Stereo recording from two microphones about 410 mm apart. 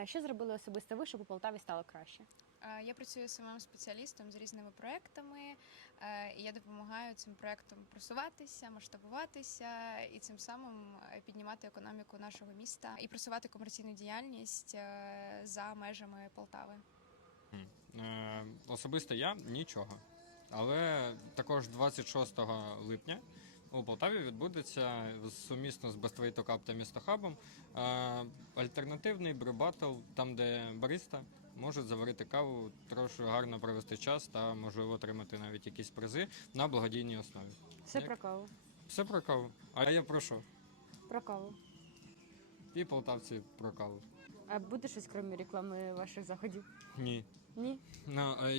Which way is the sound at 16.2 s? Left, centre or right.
Left.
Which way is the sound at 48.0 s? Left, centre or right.
Left.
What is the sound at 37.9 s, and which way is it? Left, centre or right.
Speech, centre.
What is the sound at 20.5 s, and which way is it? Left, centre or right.
Speech, left.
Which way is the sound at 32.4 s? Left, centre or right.
Left.